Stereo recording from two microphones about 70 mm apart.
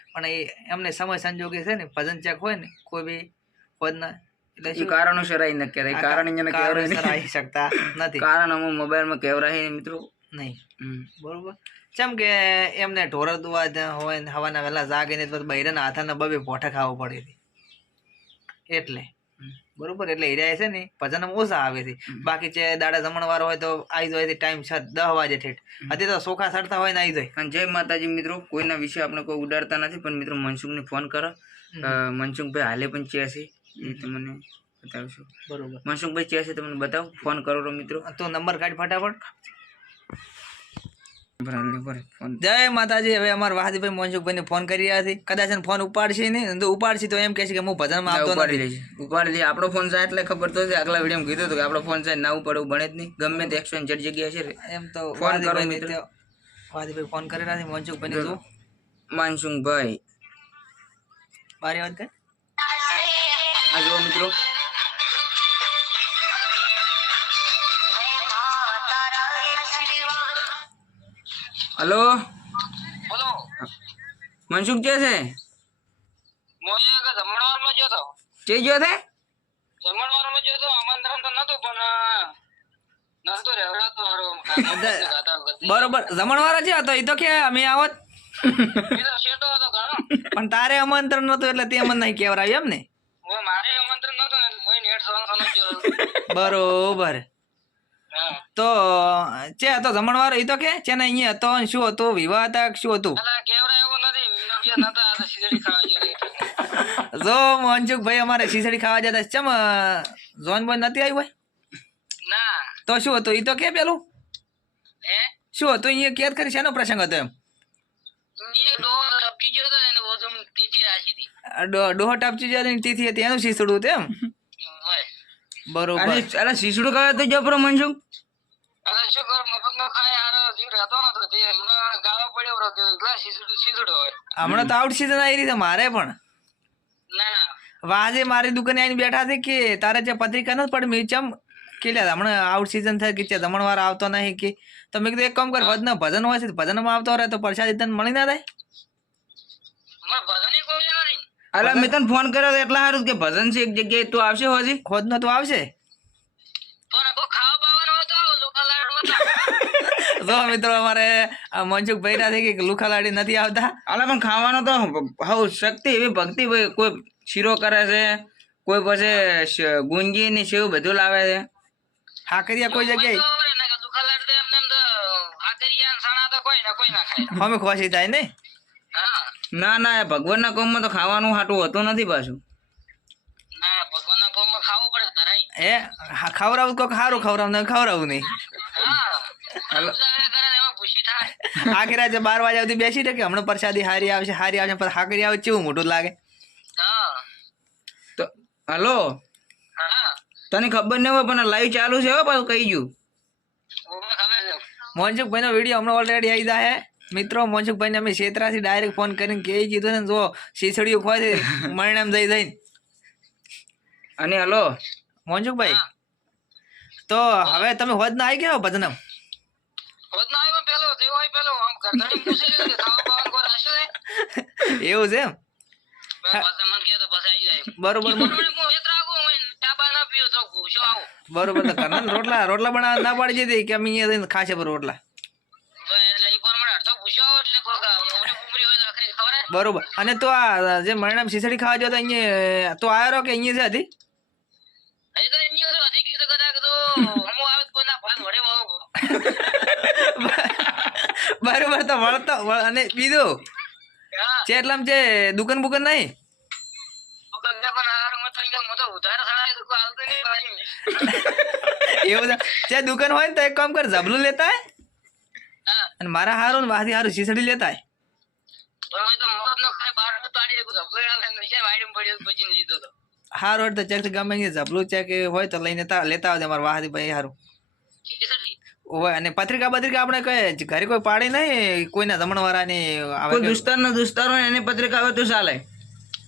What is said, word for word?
પણ એ એમને સમય સંજોગે છે ને ભજન ચેક હોય ને કોઈ બી હોદના એટલે શું કારણોસર આવી ન કહેવાય કારણ એને કહેવાય આવી શકતા નથી કારણ અમુક મોબાઈલમાં કહેવરાય મિત્રો નહીં બરોબર જેમ કે એમને ઢોર દુવા હોય હવાના વહેલા જાગીને બૈરાના હાથાના બબે પોઠા ખાવા પડે છે એટલે બરોબર એટલે હીરા છે ને ભજન ઓછા આવે છે બાકી છે દાડા જમણવાર હોય તો આવી જાય ટાઈમ છ દસ વાગે ઠેઠ અત્યારે તો સોખા સડતા હોય ને આવી જાય અને જય માતાજી મિત્રો કોઈના વિશે આપણે કોઈ ઉડાડતા નથી પણ મિત્રો મનસુખને ફોન કરો મનસુખભાઈ હાલે પણ છે એ તમને બતાવશો બરોબર મનસુખભાઈ છે છે તમને બતાવો ફોન કરો મિત્રો તો નંબર કાઢ ફટાફટ જય માતાજી હવે અમારા વાહદભાઈ મનસુખભાઈ ને ફોન કરી રહ્યા છે કદાચ ફોન ઉપાડશે ને તો ઉપાડશે તો એમ કહે છે કે હું ભજનમાં આવતો નથી ઉપાડી લઈએ આપણો ફોન જાય એટલે ખબર તો છે આગલા વિડીયોમાં કીધું હતું કે આપણો ફોન જાય ના ઉપાડવું બને જ નહીં ગમે તે એકસો એંસઠ જગ્યા છે એમ તો ફોન કરો વાહદભાઈ ફોન કરી રહ્યા છે મનસુખભાઈ તો મનસુખભાઈ બારે વાત કર આ જો મિત્રો हेलो बोलो मनसुख जे છે મોય કે જમણવાર માં જો તો કે જો છે જમણવાર માં જો તો આમંત્રણ તો નતો પણ નતો રેવડા તો હારો બરોબર જમણવાર છે તો ઈ તો કે અમે આવત પેલો શેટો હતો ઘણો પણ તારે આમંત્રણ નતો એટલે તે મને નહીં કેવરાય એમ ને ઓય મારે આમંત્રણ નતો મોય નેટ સોન સોન જો બરોબર તો છે તો જમણવાર ઈ તો કે છે ને અહીંયા હતો શું હતું વિવાહ હતા શું હતું કેવરા એવું નથી વિનોબિયા નતા આ ખીચડી ખાવા જઈએ જો મનસુખભાઈ અમારે ખીચડી ખાવા જતા ચમ જોન બોય નથી આવી હોય ના તો શું હતું ઈ તો કે પેલું હે શું હતું અહીંયા કેદ કરી શેનો પ્રસંગ હતો એમ ઈ ડો ટપકી ગયો તો એને ઓજમ તીથી રાખી હતી ડો ડો ટપકી ગયો ને તીથી હતી એનું શીસડું હતું એમ બરોબર અરે શીસડું ખાવા તો જો પ્રો મનસુખ અરે શું કર મફતનો ખાય આરો જીવ રહેતો ન તો તે ગાવા પડ્યો બ્રો કે ગ્લાસ શીસડું શીસડું હોય હમણાં તો આઉટ સીઝન આવી રહી છે મારે પણ ના ના વાજે મારી દુકાને આવીને બેઠા છે કે તારે જે પત્રિકા ન પડ મે ચમ કે લે હમણાં આઉટ સીઝન થાય કે જમણવાર આવતો નહીં કે તો મેં કીધું એક કામ કર ભજન ભજન હોય છે ભજનમાં આવતો રહે તો પ્રસાદી તને મળી ના થાય માર ભજન કોઈ નથી અલા મેં તને ફોન કર્યો એટલા સારું કે ભજન છે એક જગ્યાએ તું આવશે હોજી ખોદ નો તો આવશે તો ખાવા બાવાનો હતો લુખા લાડ જો મિત્રો અમારે મનસુખભાઈ ના છે કે લુખા લાડી નથી આવતા અલા પણ ખાવાનો તો હવ શક્તિ એવી ભક્તિ કોઈ શીરો કરે છે કોઈ પછી ગુંજી ની સેવ બધું લાવે છે હાકરિયા કોઈ જગ્યાએ લુખા લાડ દે એમને તો હાકરિયા સણા તો કોઈ ના કોઈ ના ખાય અમે ખોસી થાય ને ના ના ભગવાનના કોમમાં તો ખાવાનું હાટું હોતું નથી પાછું ના ભગવાનના કોમમાં ખાવું પડે ધરાઈ એ ખવરાવું કોક સારું ખવરાવું ને ખવરાવું નહીં આખી રાતે બાર વાગ્યા સુધી બેસી રહે કે હમણાં પ્રસાદી હારી આવશે હારી આવશે પણ હાકરી આવે કેવું મોટું લાગે તો હલો તને ખબર નહીં હોય પણ લાઈવ ચાલુ છે હો પાછું કહી ગયું મનસુખભાઈ નો વિડીયો હમણાં ઓલરેડી આવી જાય મિત્રો મનસુખભાઈ ને અમે ક્ષેત્રાથી ડાયરેક્ટ ફોન કરીને કહી દીધું ને જો શીસડીઓ ખોય છે મરણામ જઈ જઈને અને હલો મનસુખભાઈ તો હવે તમે હોદ ના આવી ગયા ભજનમ હોદ ના આવ્યો પેલો જે હોય પેલો આમ ઘરડી પૂછી લે કે ખાવા પાવાનું કો રાશે એવું છે એમ પાછા મન કે તો પાછા આવી જાય બરોબર હું વેત રાખું હું ચા બા ના પીઓ તો ઘૂસો આવો બરોબર તો કરના રોટલા રોટલા બનાવ ના પાડી દીધી કે અમે અહીંયા ખાશે પર રોટલા બરોબર અને તો આ જે મરણામ શીસડી ખાવા જો તો અહીંયા તો આયો કે અહીંયા છે હતી બરોબર તો વળતો અને બીજું છે એટલામ છે દુકાન બુકાન નહીં એવું છે દુકાન હોય ને તો એક કામ કર ઝબલું લેતા અને મારા હારું ને વાથી હારું શીસડી લેતા હારું તો ચેક ગમે ઝબલું ચેક હોય તો લઈને લેતા આવજે મારા વાહથી ભાઈ હારું હોય અને પત્રિકા પત્રિકા આપણે કઈ ઘરે કોઈ પાડે નહીં કોઈના જમણવાળા ની દુસ્તાર ના દુસ્તારો એની પત્રિકા આવે તો ચાલે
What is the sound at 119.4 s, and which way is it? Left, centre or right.
A woman's voice, right.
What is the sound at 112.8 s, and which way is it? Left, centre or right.
A man's voice, centre.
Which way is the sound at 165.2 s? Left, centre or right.
Right.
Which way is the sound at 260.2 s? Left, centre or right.
Right.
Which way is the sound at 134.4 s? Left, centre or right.
Centre.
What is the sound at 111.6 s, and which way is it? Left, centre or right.
Clicking, right.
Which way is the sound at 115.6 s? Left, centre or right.
Centre.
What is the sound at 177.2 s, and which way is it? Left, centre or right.
A man's voice, centre.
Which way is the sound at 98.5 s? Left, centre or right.
Centre.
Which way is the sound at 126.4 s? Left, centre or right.
Right.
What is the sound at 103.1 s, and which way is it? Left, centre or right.
Speech, right.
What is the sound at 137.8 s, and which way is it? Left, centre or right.
Speech, centre.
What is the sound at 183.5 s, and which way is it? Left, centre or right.
Telephone, right.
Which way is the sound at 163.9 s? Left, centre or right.
Right.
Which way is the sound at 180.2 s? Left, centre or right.
Right.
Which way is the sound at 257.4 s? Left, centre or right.
Right.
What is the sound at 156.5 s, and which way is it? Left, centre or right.
Telephone, right.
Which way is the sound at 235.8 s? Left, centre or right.
Right.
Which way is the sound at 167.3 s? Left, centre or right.
Right.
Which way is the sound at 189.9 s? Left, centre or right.
Right.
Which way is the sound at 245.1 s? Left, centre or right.
Right.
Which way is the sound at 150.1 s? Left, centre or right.
Right.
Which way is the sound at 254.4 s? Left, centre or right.
Centre.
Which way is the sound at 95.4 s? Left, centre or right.
Right.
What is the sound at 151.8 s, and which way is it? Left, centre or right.
A man's voice, right.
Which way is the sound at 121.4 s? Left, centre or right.
Centre.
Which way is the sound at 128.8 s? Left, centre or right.
Right.